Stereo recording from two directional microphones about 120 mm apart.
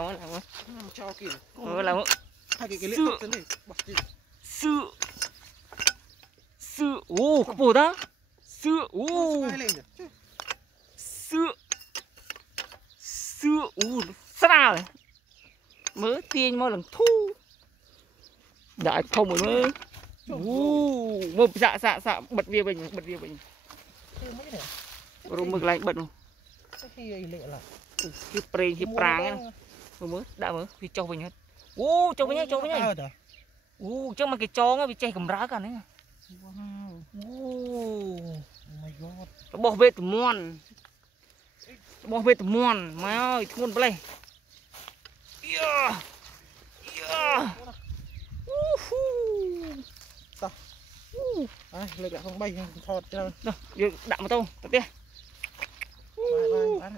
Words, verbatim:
Ciao kìa. Ồ là hai cái cái liên tục thế này. Sự sự 오 그보다 sự 오 sự sự 오 sao này mới tiên mà lần thu đại không rồi mới 오 một dạ dạ dạ bật bia bình bật bia bình rồi mực lạnh bật không cái prey cái prang ấy mới đã mới thì cho bình hết 오 cho bình nhá cho bình nhá 오 chứ mà cái chó nó bị che cầm rá cả đấy wow. Oh my god. Bỏ về từ muôn. Bỏ về từ muôn. Mày ơi, muôn play. Yeah. Yeah. Woohoo. Sao? Uh. À, lực lại không bay thọt cho. Rồi, đạm vào tao, tập tiếp.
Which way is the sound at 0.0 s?
10° left (ahead or behind).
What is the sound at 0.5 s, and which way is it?
Speech, 15° right (ahead or behind).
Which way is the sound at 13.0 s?
15° left (ahead or behind).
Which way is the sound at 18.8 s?
20° left (ahead or behind).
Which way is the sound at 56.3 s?
20° left (ahead or behind).